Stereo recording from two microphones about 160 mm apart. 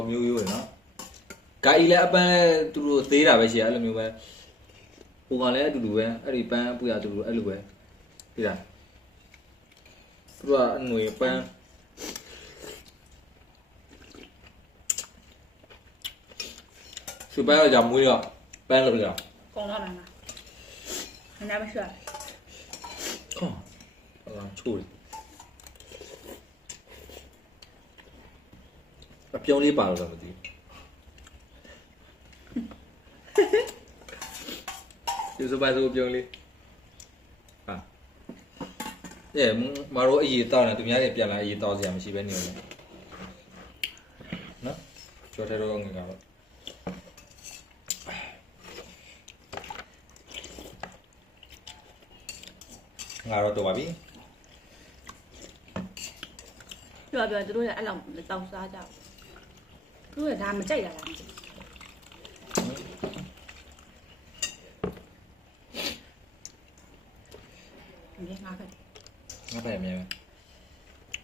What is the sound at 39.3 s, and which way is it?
A man's voice, 20° left (ahead or behind).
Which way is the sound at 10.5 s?
30° left (ahead or behind).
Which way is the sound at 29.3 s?
20° left (ahead or behind).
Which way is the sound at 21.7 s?
5° right (ahead or behind).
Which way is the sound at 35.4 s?
10° left (ahead or behind).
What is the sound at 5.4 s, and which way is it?
Speech, 20° left (ahead or behind).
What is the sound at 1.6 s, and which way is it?
Speech, 25° left (ahead or behind).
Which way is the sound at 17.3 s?
25° left (ahead or behind).